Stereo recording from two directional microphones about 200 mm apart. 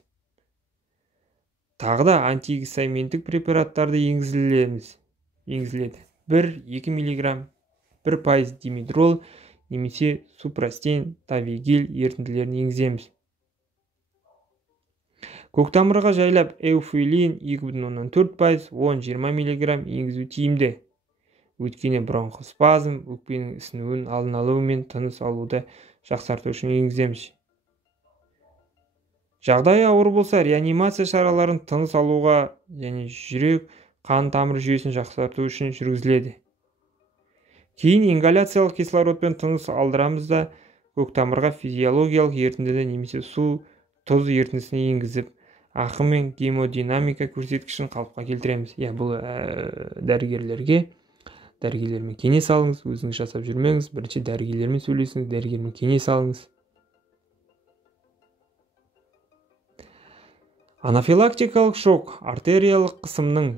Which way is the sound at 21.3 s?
30° right (ahead or behind).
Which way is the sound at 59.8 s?
30° right (ahead or behind).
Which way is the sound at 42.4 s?
30° right (ahead or behind).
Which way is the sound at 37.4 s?
35° right (ahead or behind).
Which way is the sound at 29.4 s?
30° right (ahead or behind).